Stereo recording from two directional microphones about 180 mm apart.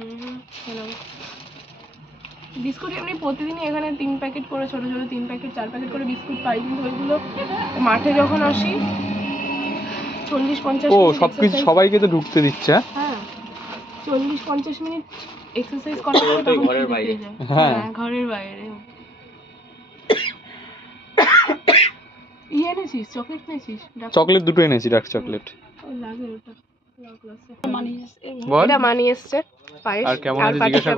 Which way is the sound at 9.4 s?
55° left (ahead or behind).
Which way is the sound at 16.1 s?
30° left (ahead or behind).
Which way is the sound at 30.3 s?
15° left (ahead or behind).